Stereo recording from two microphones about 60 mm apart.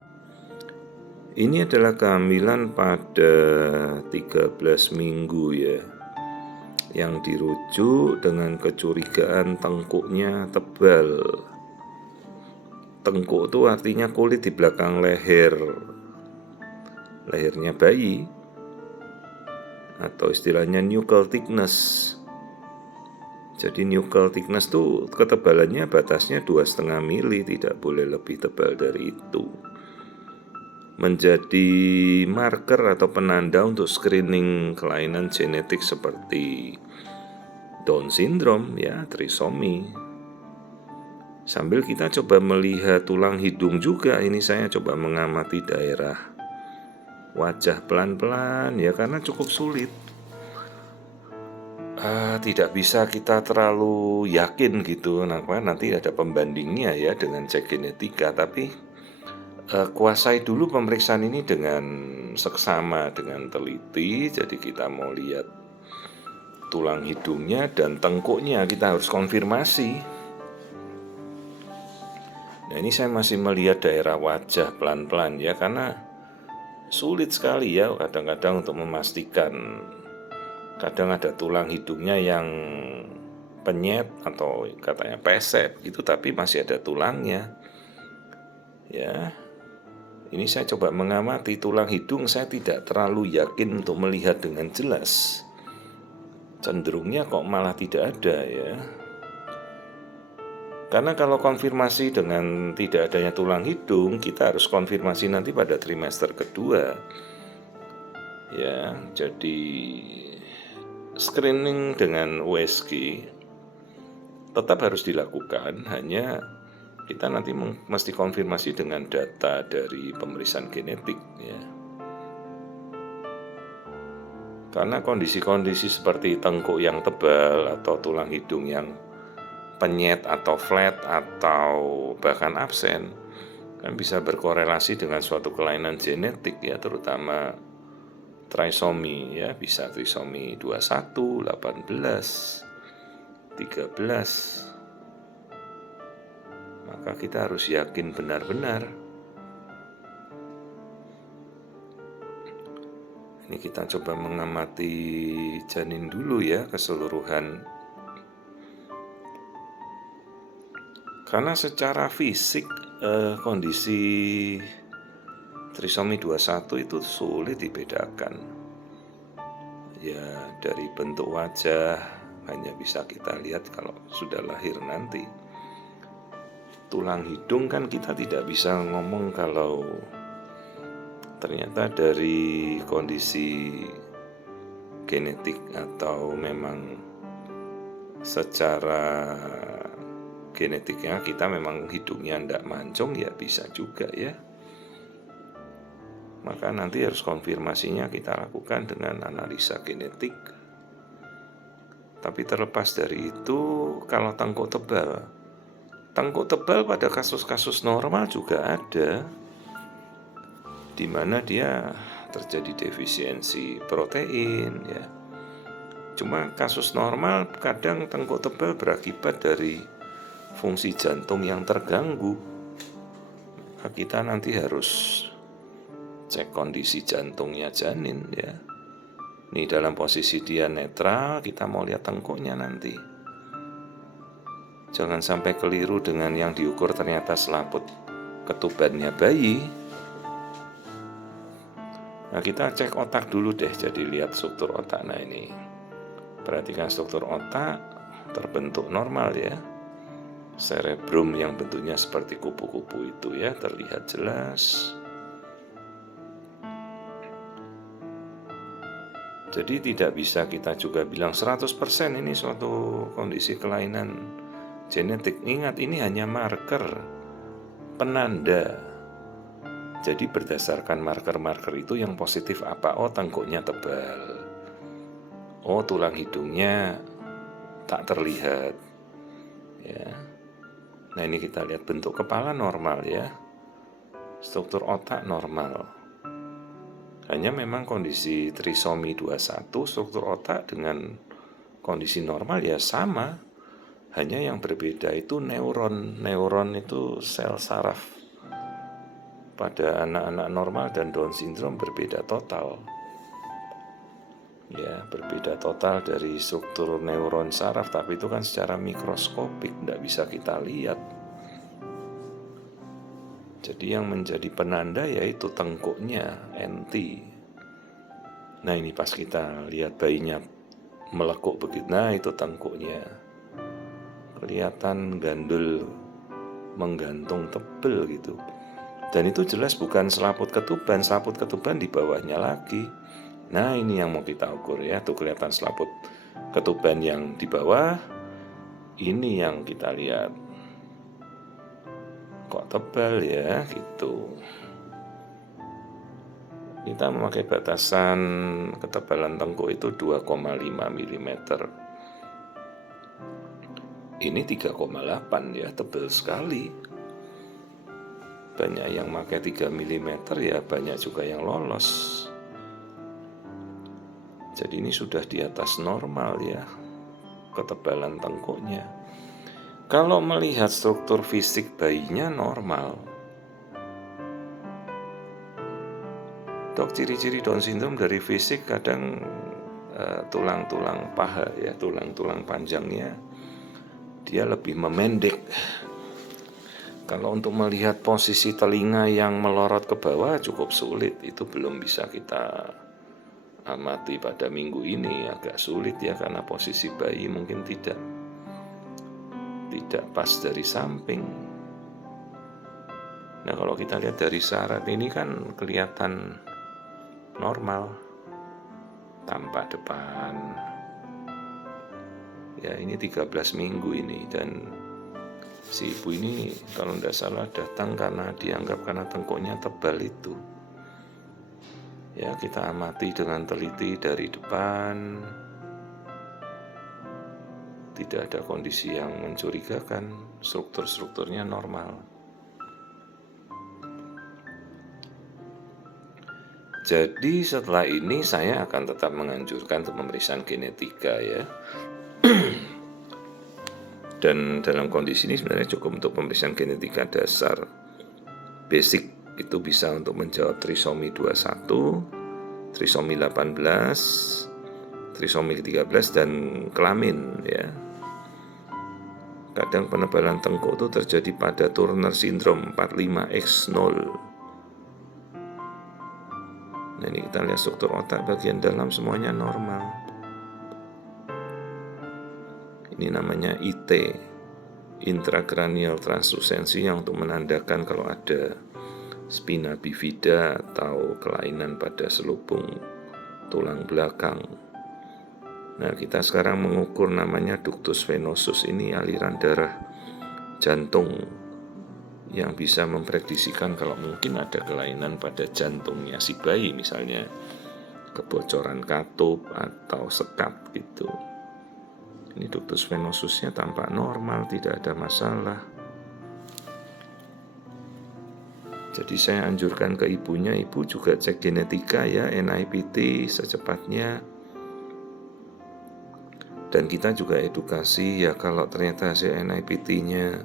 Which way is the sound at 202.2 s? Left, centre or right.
Right.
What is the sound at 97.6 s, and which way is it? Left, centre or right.
Speech, right.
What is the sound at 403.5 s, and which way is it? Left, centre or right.
Speech, right.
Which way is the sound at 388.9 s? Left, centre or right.
Right.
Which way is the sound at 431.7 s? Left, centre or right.
Right.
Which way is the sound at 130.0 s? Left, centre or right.
Right.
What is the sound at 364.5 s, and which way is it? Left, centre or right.
Speech, right.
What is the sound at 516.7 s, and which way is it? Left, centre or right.
Speech, right.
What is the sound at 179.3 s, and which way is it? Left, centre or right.
Speech, right.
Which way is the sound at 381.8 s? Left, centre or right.
Right.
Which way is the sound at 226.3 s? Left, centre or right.
Right.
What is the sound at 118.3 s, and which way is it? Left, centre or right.
Speech, right.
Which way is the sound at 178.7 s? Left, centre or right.
Right.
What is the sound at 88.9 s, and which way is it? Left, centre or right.
Speech, right.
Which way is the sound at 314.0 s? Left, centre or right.
Right.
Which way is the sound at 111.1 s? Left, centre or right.
Right.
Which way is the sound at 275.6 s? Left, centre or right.
Right.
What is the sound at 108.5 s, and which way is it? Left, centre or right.
Speech, right.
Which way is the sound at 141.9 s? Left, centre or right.
Right.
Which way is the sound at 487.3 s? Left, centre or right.
Right.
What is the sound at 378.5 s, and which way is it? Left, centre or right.
Speech, right.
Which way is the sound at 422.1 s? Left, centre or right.
Right.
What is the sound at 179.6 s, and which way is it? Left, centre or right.
Speech, right.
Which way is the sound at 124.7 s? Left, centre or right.
Right.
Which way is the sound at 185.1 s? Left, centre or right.
Right.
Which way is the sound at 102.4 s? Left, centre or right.
Centre.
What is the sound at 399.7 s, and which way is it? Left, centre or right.
Speech, right.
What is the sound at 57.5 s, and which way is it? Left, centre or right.
Speech, right.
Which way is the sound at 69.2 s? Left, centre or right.
Right.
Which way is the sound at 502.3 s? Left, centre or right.
Right.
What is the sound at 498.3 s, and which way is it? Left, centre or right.
Speech, right.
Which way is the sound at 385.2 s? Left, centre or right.
Right.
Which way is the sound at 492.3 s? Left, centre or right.
Right.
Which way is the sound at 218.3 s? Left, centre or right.
Right.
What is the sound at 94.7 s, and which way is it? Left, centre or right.
Speech, right.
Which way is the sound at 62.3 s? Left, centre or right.
Right.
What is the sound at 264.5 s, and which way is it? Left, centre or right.
Music, right.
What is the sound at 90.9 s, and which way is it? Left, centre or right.
Speech, right.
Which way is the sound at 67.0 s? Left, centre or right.
Right.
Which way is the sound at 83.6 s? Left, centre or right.
Right.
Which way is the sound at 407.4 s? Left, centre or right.
Right.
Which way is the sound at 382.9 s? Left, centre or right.
Right.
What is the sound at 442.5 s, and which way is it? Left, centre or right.
Music, right.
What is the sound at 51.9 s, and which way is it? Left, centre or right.
Speech, right.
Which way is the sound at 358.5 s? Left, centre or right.
Right.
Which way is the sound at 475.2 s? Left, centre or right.
Right.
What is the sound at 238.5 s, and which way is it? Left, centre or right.
Speech, right.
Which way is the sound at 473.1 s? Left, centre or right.
Right.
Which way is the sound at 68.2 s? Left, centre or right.
Right.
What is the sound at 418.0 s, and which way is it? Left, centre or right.
Speech, right.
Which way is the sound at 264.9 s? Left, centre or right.
Right.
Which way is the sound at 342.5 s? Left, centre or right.
Right.